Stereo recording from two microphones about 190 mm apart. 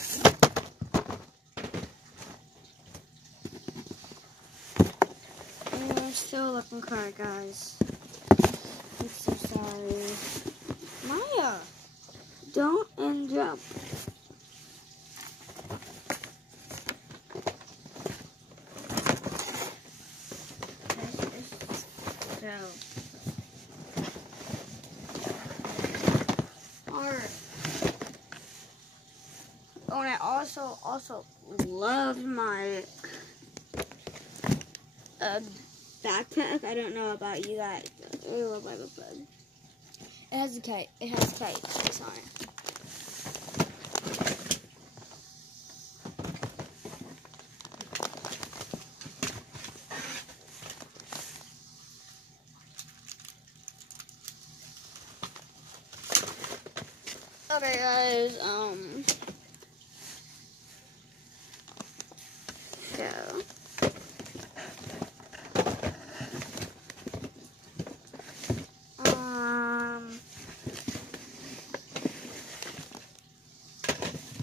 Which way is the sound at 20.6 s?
10° right (ahead or behind).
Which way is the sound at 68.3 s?
Centre (ahead or behind).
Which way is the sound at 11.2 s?
25° right (ahead or behind).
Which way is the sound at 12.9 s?
5° right (ahead or behind).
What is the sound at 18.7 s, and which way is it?
Bird, 10° right (ahead or behind).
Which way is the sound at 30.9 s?
10° right (ahead or behind).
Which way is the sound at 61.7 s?
20° left (ahead or behind).